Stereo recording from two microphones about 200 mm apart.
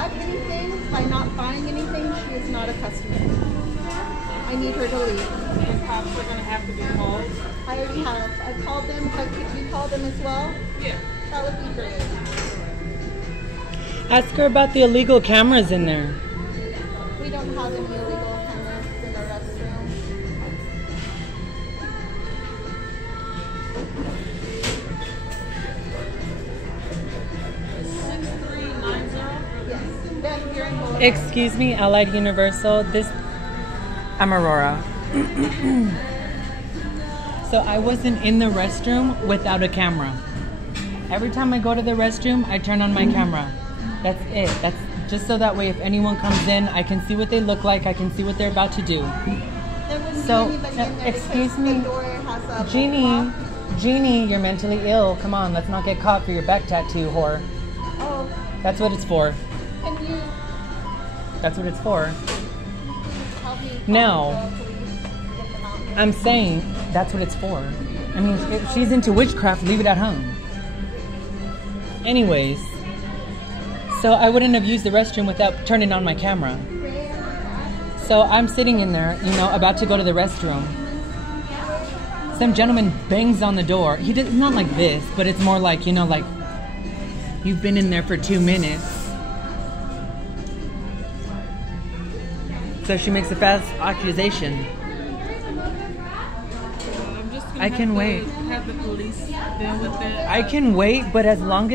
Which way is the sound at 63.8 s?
25° right (ahead or behind).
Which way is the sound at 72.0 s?
30° right (ahead or behind).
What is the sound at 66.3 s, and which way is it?
A woman's voice, 25° right (ahead or behind).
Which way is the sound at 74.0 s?
25° right (ahead or behind).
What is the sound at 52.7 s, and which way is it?
A woman's voice, 25° right (ahead or behind).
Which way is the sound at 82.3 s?
30° right (ahead or behind).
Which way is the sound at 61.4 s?
20° right (ahead or behind).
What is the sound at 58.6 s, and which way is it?
A woman's voice, 25° right (ahead or behind).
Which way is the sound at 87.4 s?
5° right (ahead or behind).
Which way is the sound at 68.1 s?
10° right (ahead or behind).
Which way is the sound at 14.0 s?
30° right (ahead or behind).